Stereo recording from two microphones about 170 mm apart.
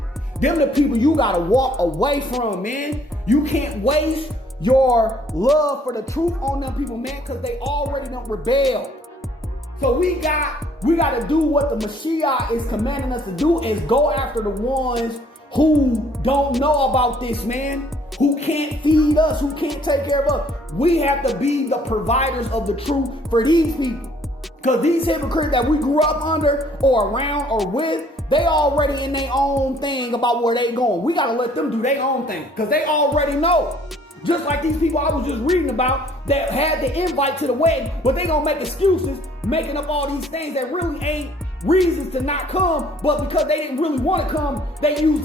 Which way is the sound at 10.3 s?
40° left (ahead or behind).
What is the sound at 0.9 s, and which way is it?
Speech, 25° left (ahead or behind).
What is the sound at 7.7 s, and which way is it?
Speech, 25° left (ahead or behind).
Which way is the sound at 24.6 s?
45° left (ahead or behind).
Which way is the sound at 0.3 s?
45° left (ahead or behind).